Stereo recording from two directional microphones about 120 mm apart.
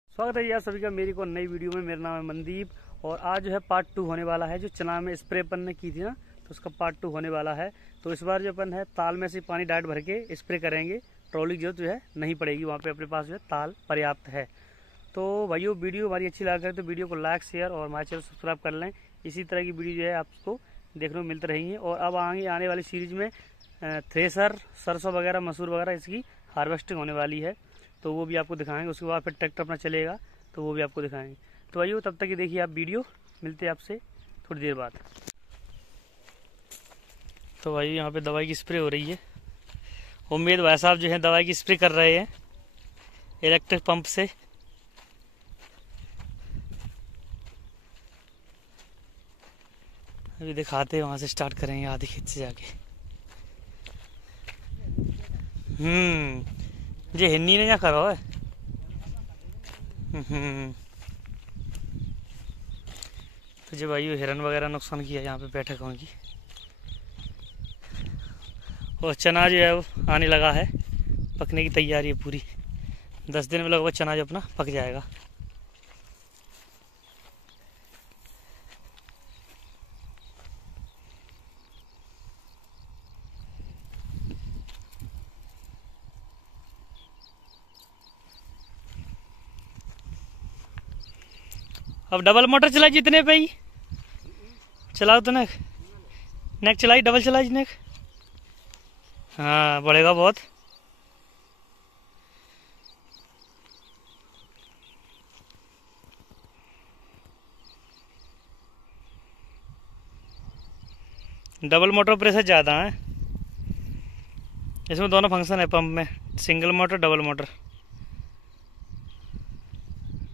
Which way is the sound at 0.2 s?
20° right (ahead or behind).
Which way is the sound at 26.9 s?
30° right (ahead or behind).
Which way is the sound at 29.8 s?
35° right (ahead or behind).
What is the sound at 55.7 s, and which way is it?
Speech, 20° right (ahead or behind).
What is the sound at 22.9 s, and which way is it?
Speech, 30° right (ahead or behind).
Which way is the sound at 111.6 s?
5° right (ahead or behind).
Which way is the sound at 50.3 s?
25° right (ahead or behind).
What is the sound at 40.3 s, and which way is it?
Speech, 15° right (ahead or behind).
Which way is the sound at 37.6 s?
Centre (ahead or behind).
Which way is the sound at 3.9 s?
15° right (ahead or behind).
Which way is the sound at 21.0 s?
25° right (ahead or behind).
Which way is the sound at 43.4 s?
20° right (ahead or behind).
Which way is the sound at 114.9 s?
5° right (ahead or behind).